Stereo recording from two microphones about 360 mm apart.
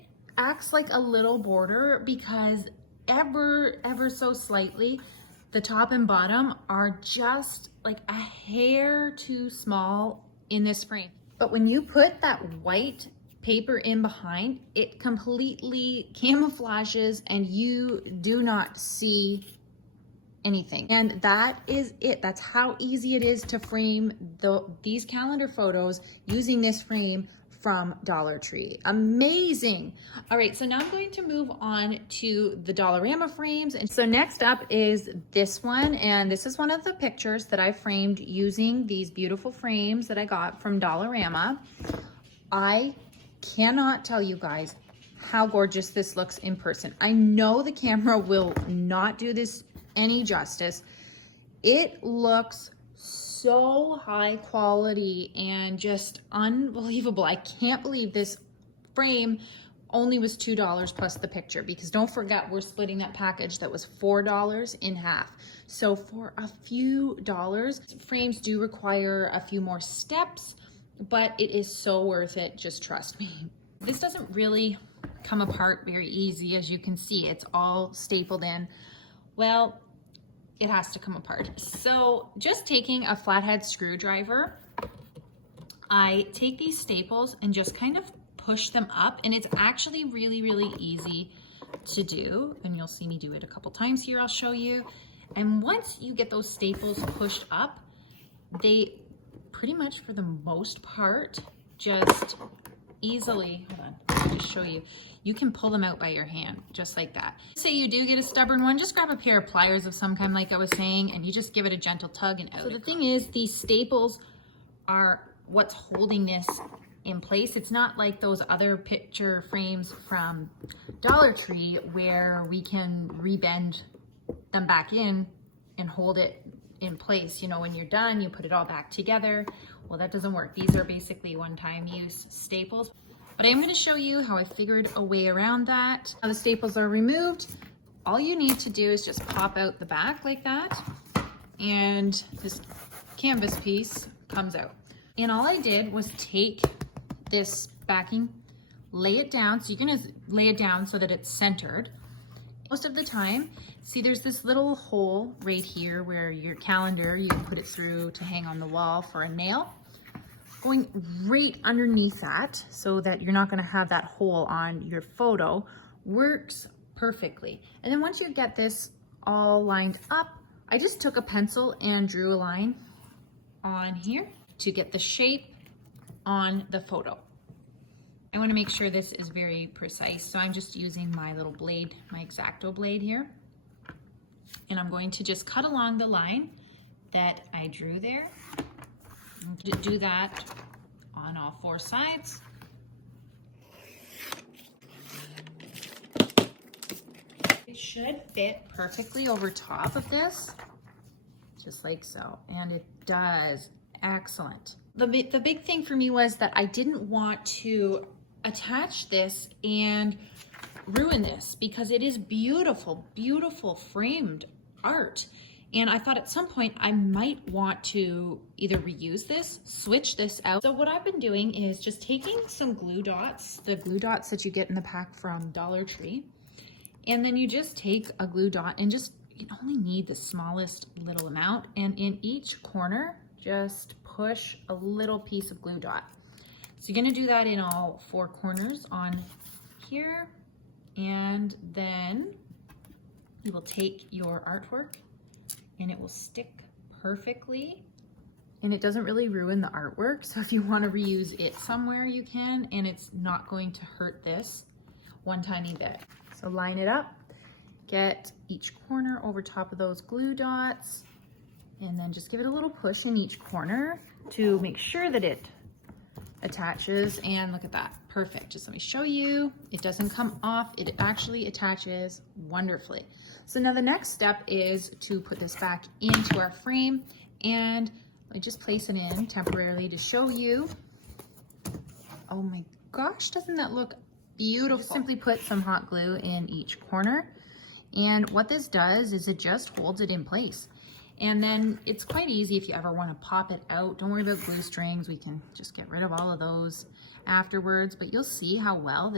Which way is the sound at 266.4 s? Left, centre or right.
Centre.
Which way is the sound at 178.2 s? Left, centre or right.
Centre.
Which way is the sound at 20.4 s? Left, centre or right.
Centre.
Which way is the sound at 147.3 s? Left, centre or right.
Centre.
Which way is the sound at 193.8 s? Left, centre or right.
Centre.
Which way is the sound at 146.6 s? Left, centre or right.
Centre.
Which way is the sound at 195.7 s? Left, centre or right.
Centre.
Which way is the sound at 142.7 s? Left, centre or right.
Centre.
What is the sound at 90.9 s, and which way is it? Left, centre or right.
Computer keyboard, centre.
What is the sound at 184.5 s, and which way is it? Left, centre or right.
Speech, centre.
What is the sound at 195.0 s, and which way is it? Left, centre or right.
Filing, centre.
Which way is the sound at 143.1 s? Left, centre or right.
Centre.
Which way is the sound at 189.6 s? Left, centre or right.
Centre.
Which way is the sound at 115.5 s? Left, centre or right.
Centre.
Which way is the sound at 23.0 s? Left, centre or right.
Centre.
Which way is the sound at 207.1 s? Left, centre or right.
Centre.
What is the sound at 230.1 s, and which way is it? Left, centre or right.
Speech, centre.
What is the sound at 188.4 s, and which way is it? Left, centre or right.
Power windows, centre.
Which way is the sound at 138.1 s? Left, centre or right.
Centre.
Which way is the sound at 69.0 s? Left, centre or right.
Centre.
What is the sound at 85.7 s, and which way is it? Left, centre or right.
A woman's voice, centre.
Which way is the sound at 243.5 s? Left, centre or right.
Centre.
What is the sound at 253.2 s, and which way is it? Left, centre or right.
Speech, centre.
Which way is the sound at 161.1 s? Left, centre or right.
Centre.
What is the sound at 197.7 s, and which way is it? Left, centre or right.
Speech, centre.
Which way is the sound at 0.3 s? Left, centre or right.
Centre.